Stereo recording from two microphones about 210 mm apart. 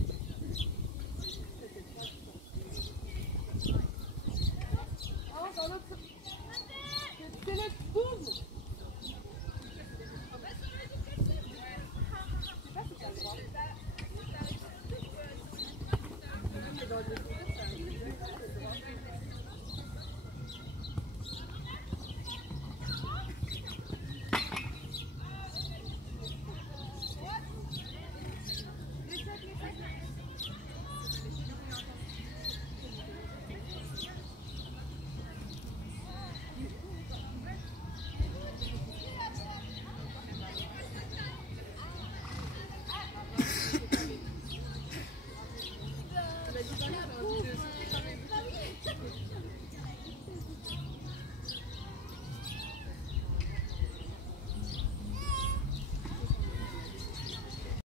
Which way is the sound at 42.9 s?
45° left (ahead or behind).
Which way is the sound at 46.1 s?
40° left (ahead or behind).